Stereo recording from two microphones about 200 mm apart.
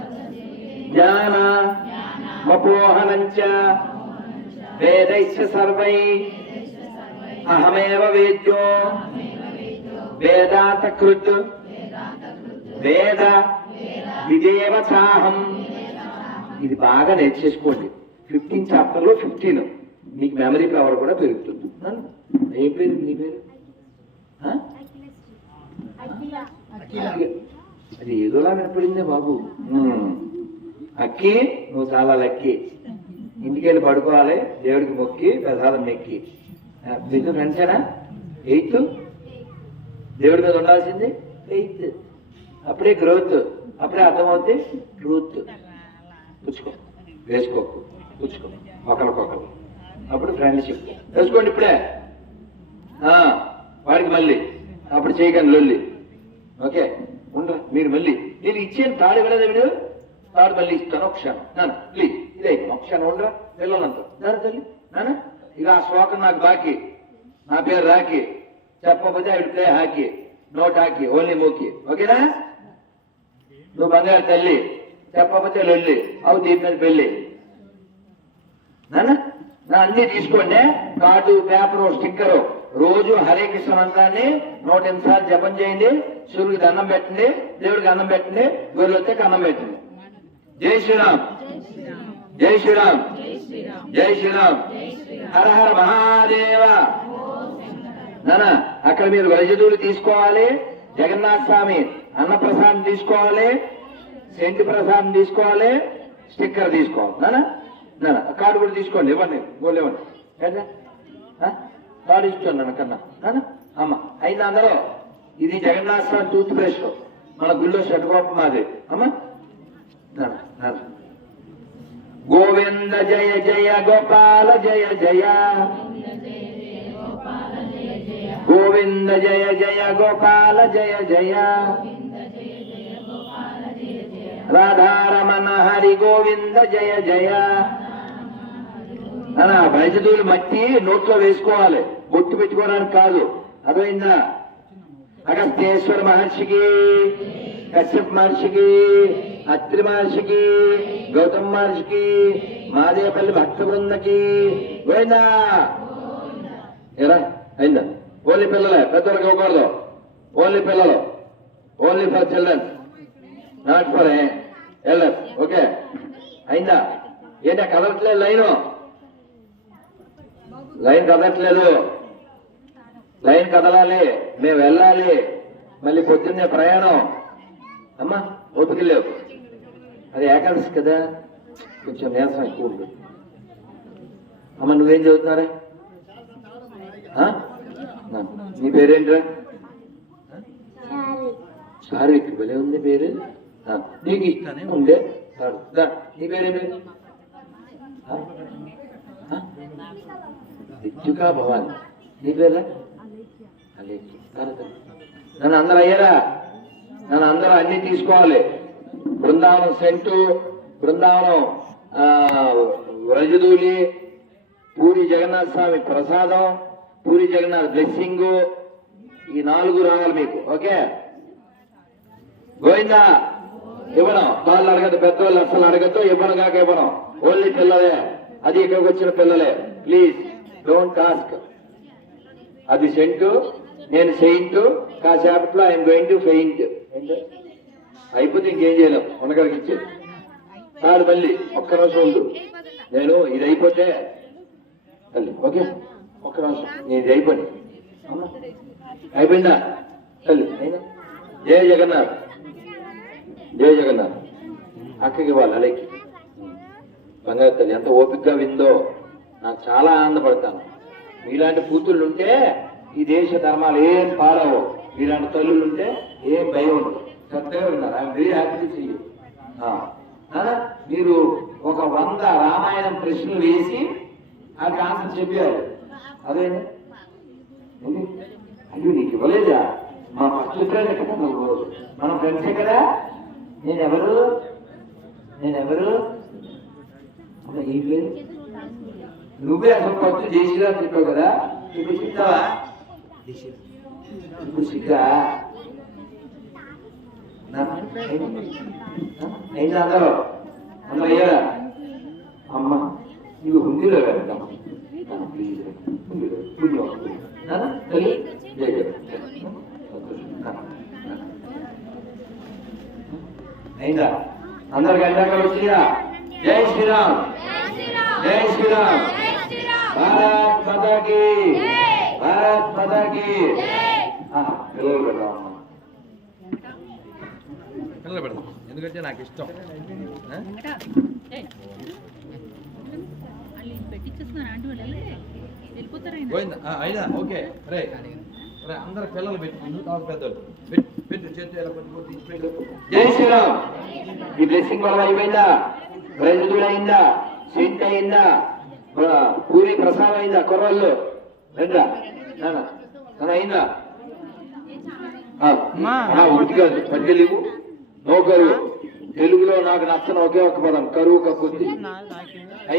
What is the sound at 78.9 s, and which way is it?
A man's voice, 60° right (ahead or behind).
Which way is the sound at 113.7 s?
55° right (ahead or behind).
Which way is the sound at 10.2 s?
60° right (ahead or behind).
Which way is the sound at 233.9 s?
60° right (ahead or behind).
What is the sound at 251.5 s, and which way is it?
A man's voice, 60° right (ahead or behind).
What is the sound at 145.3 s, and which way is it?
A man's voice, 60° right (ahead or behind).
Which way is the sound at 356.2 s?
60° right (ahead or behind).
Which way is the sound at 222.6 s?
60° right (ahead or behind).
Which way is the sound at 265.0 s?
35° right (ahead or behind).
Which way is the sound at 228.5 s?
60° right (ahead or behind).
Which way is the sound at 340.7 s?
15° right (ahead or behind).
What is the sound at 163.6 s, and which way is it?
A man's voice, 60° right (ahead or behind).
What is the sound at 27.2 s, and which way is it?
A man's voice, 60° right (ahead or behind).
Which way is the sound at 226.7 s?
60° right (ahead or behind).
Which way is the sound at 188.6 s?
60° right (ahead or behind).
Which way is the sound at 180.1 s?
60° right (ahead or behind).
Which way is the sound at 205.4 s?
55° right (ahead or behind).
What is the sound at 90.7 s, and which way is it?
A man's voice, 60° right (ahead or behind).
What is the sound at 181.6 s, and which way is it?
A man's voice, 60° right (ahead or behind).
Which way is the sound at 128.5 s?
60° right (ahead or behind).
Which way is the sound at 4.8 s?
65° right (ahead or behind).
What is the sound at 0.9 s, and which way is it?
Mantra, 55° right (ahead or behind).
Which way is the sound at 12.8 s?
65° right (ahead or behind).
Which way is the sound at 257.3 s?
60° right (ahead or behind).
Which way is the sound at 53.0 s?
65° right (ahead or behind).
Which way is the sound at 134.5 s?
60° right (ahead or behind).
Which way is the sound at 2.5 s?
60° right (ahead or behind).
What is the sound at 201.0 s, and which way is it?
A man's voice, 60° right (ahead or behind).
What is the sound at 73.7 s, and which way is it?
A man's voice, 55° right (ahead or behind).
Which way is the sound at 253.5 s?
60° right (ahead or behind).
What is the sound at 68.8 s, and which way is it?
A man's voice, 55° right (ahead or behind).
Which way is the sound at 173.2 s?
60° right (ahead or behind).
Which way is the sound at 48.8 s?
60° right (ahead or behind).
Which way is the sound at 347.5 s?
60° right (ahead or behind).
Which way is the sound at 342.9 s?
5° right (ahead or behind).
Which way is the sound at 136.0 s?
60° right (ahead or behind).